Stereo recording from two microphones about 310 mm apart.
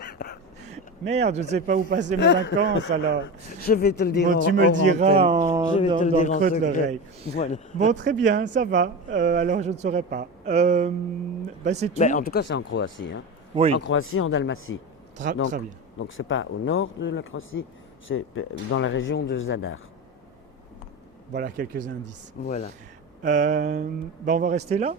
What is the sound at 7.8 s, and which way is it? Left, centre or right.
Speech, right.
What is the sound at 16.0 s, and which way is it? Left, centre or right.
Speech, left.